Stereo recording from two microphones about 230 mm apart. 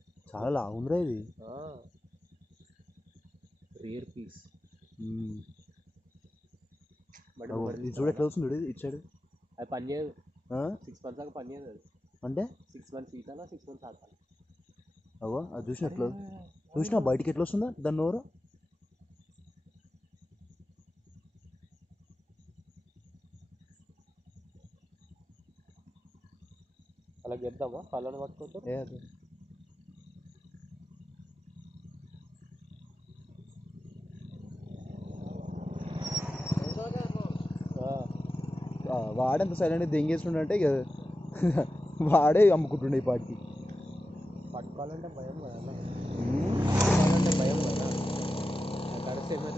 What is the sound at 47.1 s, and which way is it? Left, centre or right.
Vehicle, centre.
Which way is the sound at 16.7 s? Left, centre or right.
Centre.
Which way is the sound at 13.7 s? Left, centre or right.
Centre.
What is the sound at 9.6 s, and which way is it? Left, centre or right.
Speech, centre.